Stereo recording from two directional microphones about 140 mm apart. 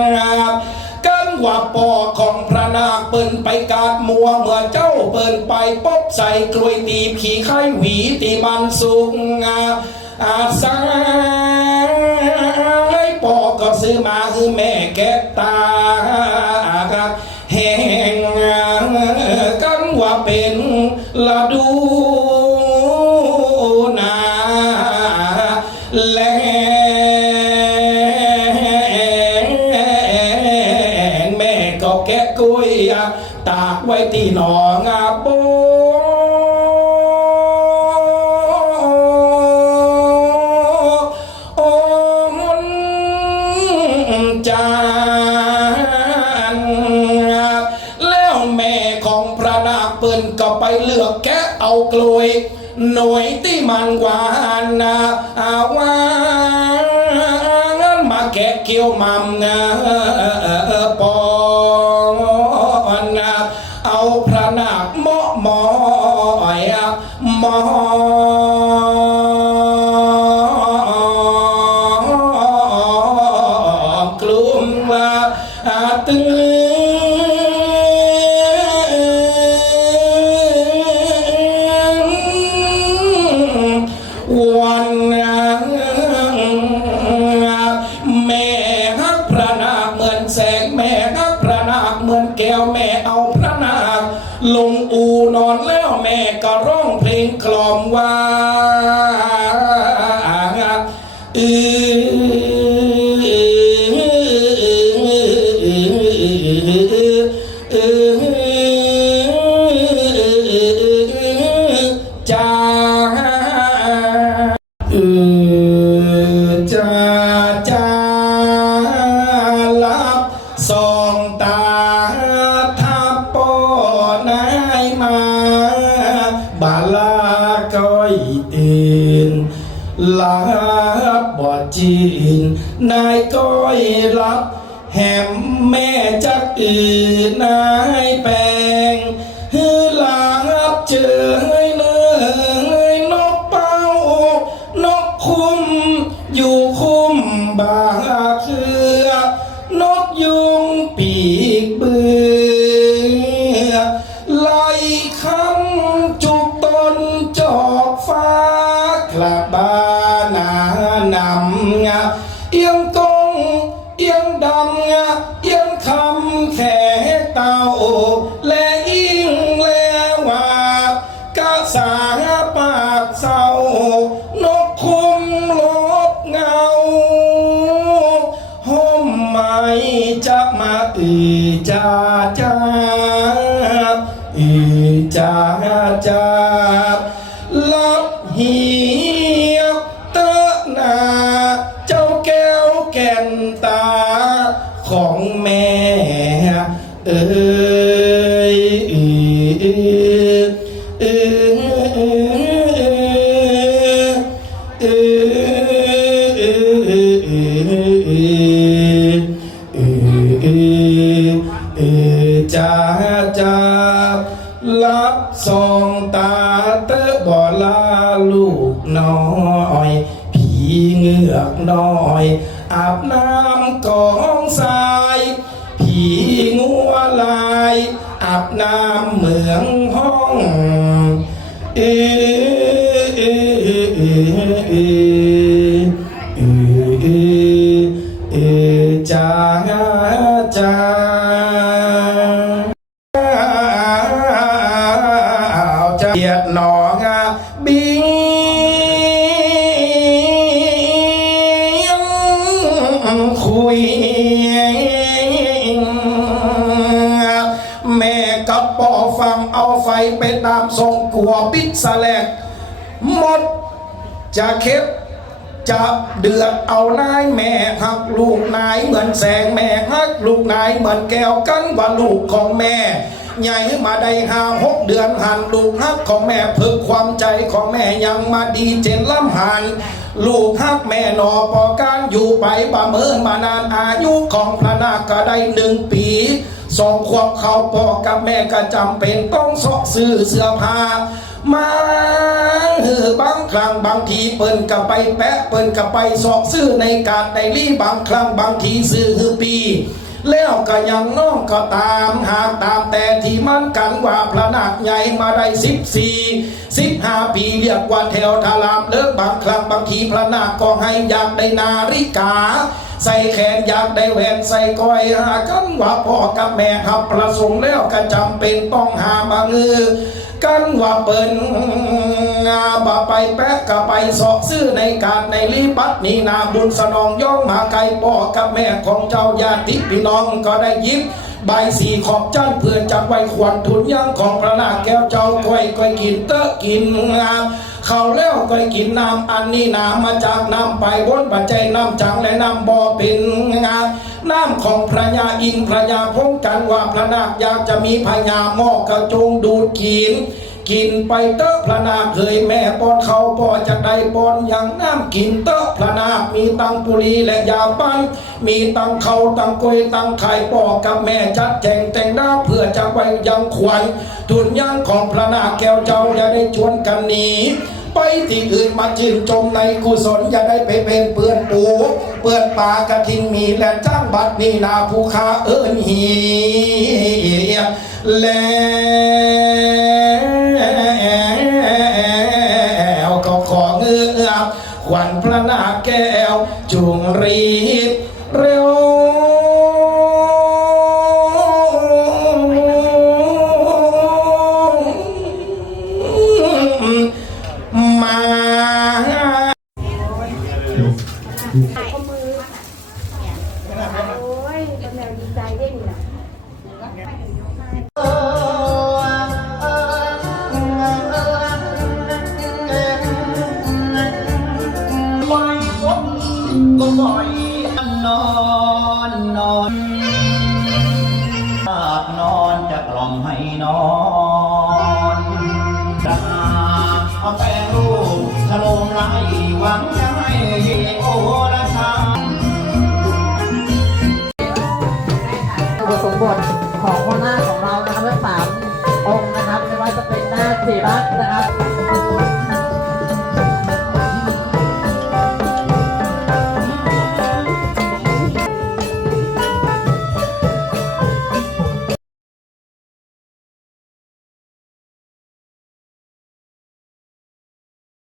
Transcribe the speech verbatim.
กันว่าปอของพระนาคเปิ้นไปกาดมัวเมื่อเจ้าเปิ้นไปป๊บใส่กล้วยตีบขี่ไข่หวีตีมันสุกอาสังไอ้ปอก็ซื้อมาคือแม่แก้ตาแห่งกันว่าเป็นละดูนาแลแม่ก็แกะกล้วยตากไว้ที่หนองอาโบจานแล้วแม่ของพระนาคเปิ้นก็ไปเลือกแกะเอากล้วยหน่วยที่มันหวานนะอาว่ามาแกะเกี่ยวมัมนะปอนนะเอาพระนาคหมอหมอยหมอวันแม่ฮักพระนาคเหมือนแสงแม่ฮักพระนาคเหมือนแก้วแม่เอาพระนาคลงอูนอนแล้วแม่ก็ร้องเพลงกล่อมว่าอืจาเออจาจาลับสองตาทับปอนายมาบาลาก้อยเอ็นลาบบอดจีนนายก้อยรับแหมแม่จักอื่นนายแปลงฮือลาบเจอให้เนื้อนกเป้านกคุ้มอยู่คุ้มบาเคือนกยุงปีกเบือไล่คำจุกตนจอกฟ้ากลับบ้านนำเอียงกงเอียงดำเอียงคำแขเต่าและอิงแล้วว่ากะสาปากเศร้านกคุ้มลบเงาห่มไม่จะมาอือจาจาอือจาจาลับเหียบเตะนาเจ้าแก้วแก่นตาของแม่เอ้ยอืออือจาจาลับสองตาเตะบ่ลาลูกน้อยผีเงือกน้อยอาบน้ำกองทรายผีงัวลายอาบน้ำเหมืองห้องเอเอเอเอเอเอเอจาจา จะเบียดหนองาบีคุยแม่กับปอฟังเอาไฟไปตามทรงกลัวปิดสแลกหมดจะเข็บจะเดือดเอานายแม่หักลูกนายเหมือนแสงแม่หักลูกนายเหมือนแก้วกันว่าลูกของแม่ใหญ่มาได้ห้าหกเดือนหันลูกฮักของแม่พึกความใจของแม่ยังมาดีเจนล้ำหันลูกฮักแม่นอพอการอยู่ไปประเมินมานานอายุของพระนาคก็ได้หนึ่งปีสองขวบเขาพ่อกับแม่ก็จำเป็นต้องซอกซื้อเสื้อผ้ามาเฮือบางครั้งบางทีเปิ้นกับไปแปะเปิ้นกับไปซอกซื้อในการไดรี่บางครั้งบางทีซื้อฮือปีแล้วก็ยังน้องก็ตามหากตามแต่ที่มันกันว่าพระนาคใหญ่มาได้สิบสี่สิบห้าปีเรียกว่าแถวทารามเลิกบางครั้งบางทีพระนาคก็ให้อยากได้นาฬิกาใส่แขนอยากได้แหวนใส่ก้อยหากันว่าพ่อกับแม่หับประสงค์แล้วก็จำเป็นต้องหามาเงือกันว่าเปิ้นงาบาไปแปะกับไปสอกซื้อในการในลีบัดนี้นาบุญสนองย่องมาไกลพ่อกับแม่ของเจ้าญาติพี่น้องก็ได้ยิ้มใบสีขอบจันเพื่อจับไว้ขวัญทุนยังของพระนาคแก้วเจ้าก้อยก้อยกินเตอะกินงาเขาแล้วก็กินน้ำอันนี้น้ำมาจากน้ำไปบนปัจจัยน้ำจังและน้ำบ่อเป็นงาน้ำของพระยาอินพระยาพงกันว่าพระนาคอยากจะมีพญาหม้อกระจงดูดกินกินไปเตอะพระนาคเคยแม่ป้อนเขาป้อนจากใดป้อนอย่างน้ำกินเตอะพระนาคมีตังปุรีและยาปั้นมีตังเขาตังกล้วยตังไข่ปอกกับแม่จัดแจงแต่งหน้าเพื่อจะไว้ยังขวัญทุนยังของพระนาคแก้วเจ้าอย่าได้ชวนกันหนีไปที่อื่นมาชื่นชมในกุศลอย่าได้ไปเป็นเปื้อนปูเปื้อนปลากระทิงมีและจ้างบัดนี้นาผู้ค้าเอิญเหียแล้วก็ขอเงือกขวัญพระนาคแก้วจุงรีบเร็วก็บ่อยนอนนอนนอนจะกล่อมให้นอนตาเอาแต่รูปถล่มไล่หวังจะให้โอละชาอุปสมบทของพ่อหน้าของเรานะครับทั้งสามองค์นะครับไม่ว่าจะเป็นหน้าสีรักนะครับ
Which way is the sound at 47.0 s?
45° left (ahead or behind).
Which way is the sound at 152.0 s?
50° left (ahead or behind).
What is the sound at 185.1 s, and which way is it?
Mantra, 50° left (ahead or behind).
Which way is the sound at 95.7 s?
50° left (ahead or behind).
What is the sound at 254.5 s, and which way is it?
Music, 25° left (ahead or behind).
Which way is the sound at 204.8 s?
55° left (ahead or behind).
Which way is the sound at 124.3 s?
50° left (ahead or behind).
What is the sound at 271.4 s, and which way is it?
Music, 30° left (ahead or behind).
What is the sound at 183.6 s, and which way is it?
Music, 55° left (ahead or behind).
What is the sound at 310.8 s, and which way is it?
Music, 35° left (ahead or behind).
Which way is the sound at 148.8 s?
50° left (ahead or behind).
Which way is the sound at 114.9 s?
40° left (ahead or behind).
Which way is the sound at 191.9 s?
60° left (ahead or behind).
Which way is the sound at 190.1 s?
60° left (ahead or behind).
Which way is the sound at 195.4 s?
55° left (ahead or behind).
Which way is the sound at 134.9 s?
45° left (ahead or behind).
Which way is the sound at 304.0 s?
30° left (ahead or behind).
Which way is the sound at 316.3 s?
35° left (ahead or behind).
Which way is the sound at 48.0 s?
40° left (ahead or behind).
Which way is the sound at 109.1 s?
50° left (ahead or behind).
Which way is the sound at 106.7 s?
50° left (ahead or behind).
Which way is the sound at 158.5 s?
45° left (ahead or behind).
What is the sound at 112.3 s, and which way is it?
Music, 45° left (ahead or behind).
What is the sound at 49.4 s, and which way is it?
Music, 45° left (ahead or behind).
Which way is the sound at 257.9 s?
25° left (ahead or behind).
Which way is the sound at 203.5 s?
55° left (ahead or behind).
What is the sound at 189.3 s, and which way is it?
Music, 60° left (ahead or behind).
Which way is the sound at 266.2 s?
25° left (ahead or behind).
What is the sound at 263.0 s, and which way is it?
Music, 35° left (ahead or behind).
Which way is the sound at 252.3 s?
30° left (ahead or behind).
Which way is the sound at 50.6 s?
45° left (ahead or behind).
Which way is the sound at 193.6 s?
60° left (ahead or behind).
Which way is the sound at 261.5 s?
30° left (ahead or behind).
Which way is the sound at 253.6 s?
25° left (ahead or behind).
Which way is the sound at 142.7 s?
50° left (ahead or behind).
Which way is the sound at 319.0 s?
35° left (ahead or behind).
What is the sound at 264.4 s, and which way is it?
Speech, 25° left (ahead or behind).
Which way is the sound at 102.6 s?
50° left (ahead or behind).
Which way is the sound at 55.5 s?
45° left (ahead or behind).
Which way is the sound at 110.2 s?
50° left (ahead or behind).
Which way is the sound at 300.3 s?
30° left (ahead or behind).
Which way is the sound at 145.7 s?
50° left (ahead or behind).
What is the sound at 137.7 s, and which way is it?
Music, 45° left (ahead or behind).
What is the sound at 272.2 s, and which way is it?
Speech, 30° left (ahead or behind).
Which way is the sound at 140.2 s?
50° left (ahead or behind).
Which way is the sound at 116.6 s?
45° left (ahead or behind).